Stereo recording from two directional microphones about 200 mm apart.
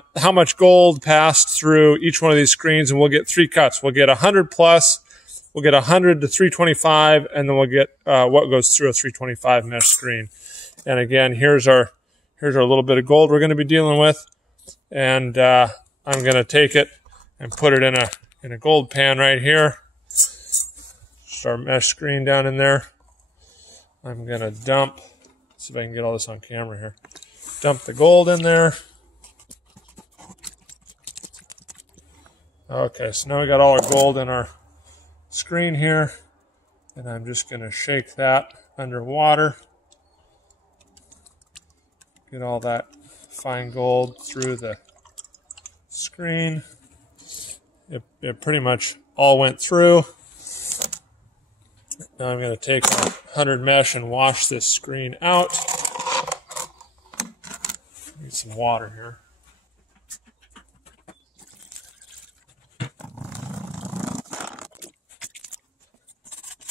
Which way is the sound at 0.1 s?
5° right (ahead or behind).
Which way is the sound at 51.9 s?
25° left (ahead or behind).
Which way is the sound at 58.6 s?
20° left (ahead or behind).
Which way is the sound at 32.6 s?
20° left (ahead or behind).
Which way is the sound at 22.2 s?
15° left (ahead or behind).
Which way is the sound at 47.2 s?
25° left (ahead or behind).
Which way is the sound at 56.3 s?
5° right (ahead or behind).